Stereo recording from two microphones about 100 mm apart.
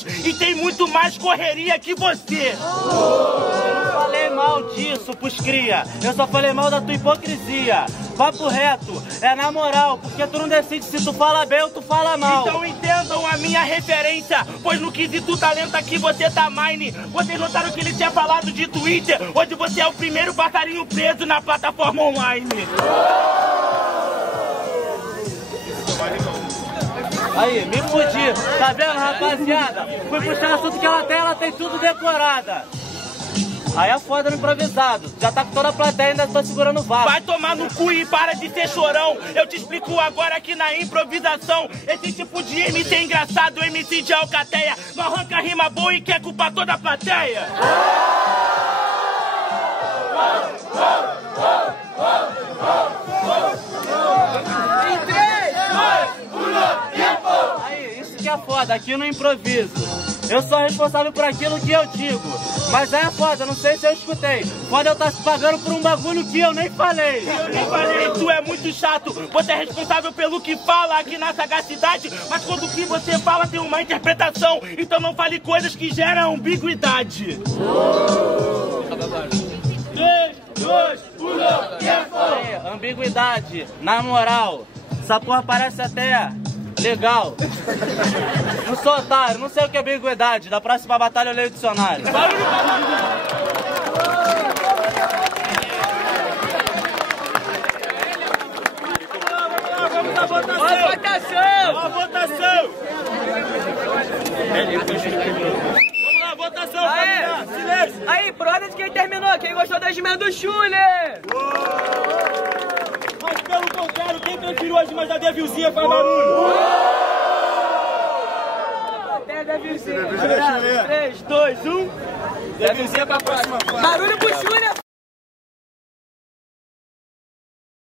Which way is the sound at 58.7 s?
5° left (ahead or behind).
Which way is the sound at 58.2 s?
20° left (ahead or behind).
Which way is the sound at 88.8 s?
10° left (ahead or behind).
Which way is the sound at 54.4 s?
25° left (ahead or behind).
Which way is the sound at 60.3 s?
20° left (ahead or behind).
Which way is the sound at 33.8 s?
15° left (ahead or behind).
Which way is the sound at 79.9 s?
55° left (ahead or behind).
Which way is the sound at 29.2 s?
15° left (ahead or behind).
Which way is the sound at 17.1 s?
Centre (ahead or behind).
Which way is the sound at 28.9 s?
Centre (ahead or behind).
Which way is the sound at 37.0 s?
10° right (ahead or behind).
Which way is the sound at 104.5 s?
5° right (ahead or behind).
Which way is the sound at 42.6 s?
Centre (ahead or behind).